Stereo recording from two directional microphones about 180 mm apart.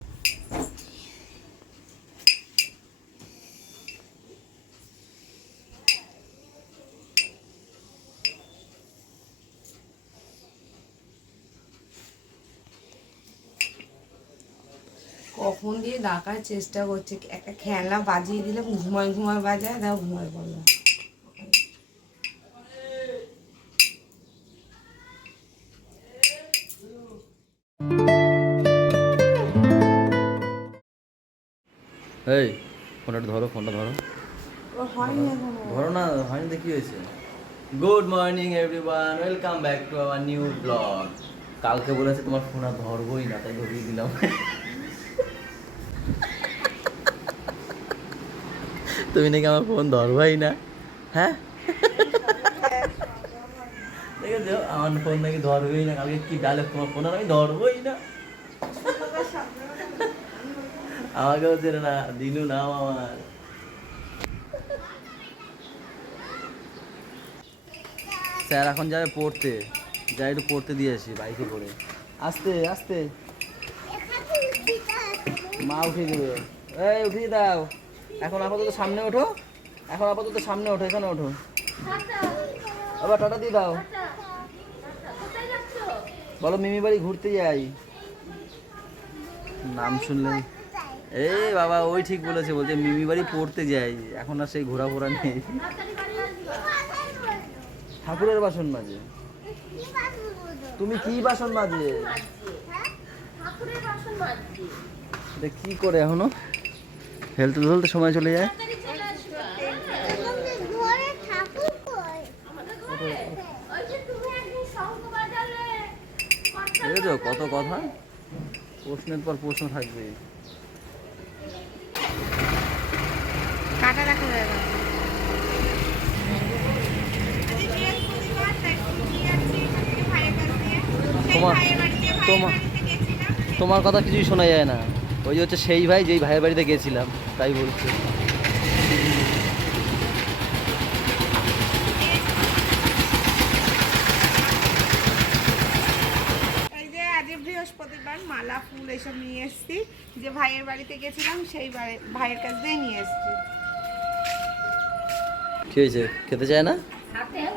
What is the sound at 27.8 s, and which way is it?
Music, centre (ahead or behind).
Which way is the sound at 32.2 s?
5° right (ahead or behind).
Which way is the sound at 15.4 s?
Centre (ahead or behind).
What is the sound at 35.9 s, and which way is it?
Speech, 5° left (ahead or behind).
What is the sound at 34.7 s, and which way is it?
Speech, 15° left (ahead or behind).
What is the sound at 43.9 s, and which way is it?
Speech, centre (ahead or behind).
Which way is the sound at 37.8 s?
5° left (ahead or behind).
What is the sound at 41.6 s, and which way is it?
A man's voice, 25° left (ahead or behind).